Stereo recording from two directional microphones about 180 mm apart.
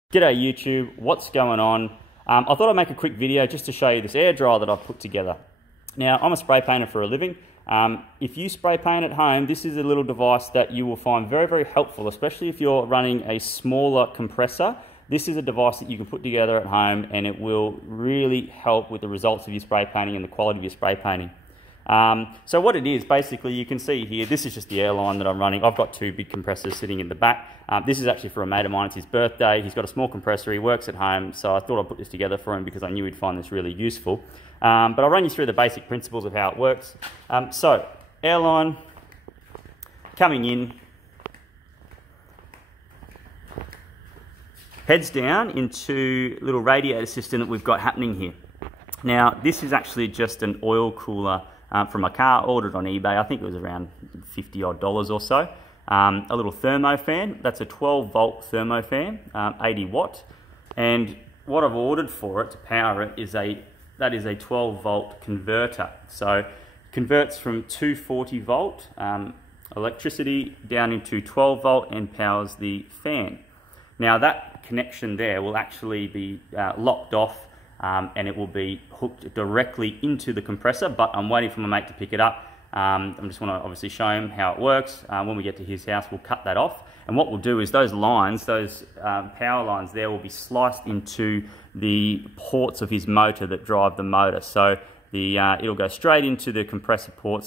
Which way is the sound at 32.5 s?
15° left (ahead or behind).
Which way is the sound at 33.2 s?
35° left (ahead or behind).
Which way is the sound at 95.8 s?
35° left (ahead or behind).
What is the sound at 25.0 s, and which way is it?
Speech, 30° left (ahead or behind).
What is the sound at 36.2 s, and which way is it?
Speech, 25° left (ahead or behind).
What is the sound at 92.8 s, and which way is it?
Speech, 35° left (ahead or behind).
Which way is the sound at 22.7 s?
25° left (ahead or behind).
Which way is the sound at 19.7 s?
40° left (ahead or behind).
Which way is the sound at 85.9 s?
Centre (ahead or behind).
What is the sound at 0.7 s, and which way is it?
Speech, 35° left (ahead or behind).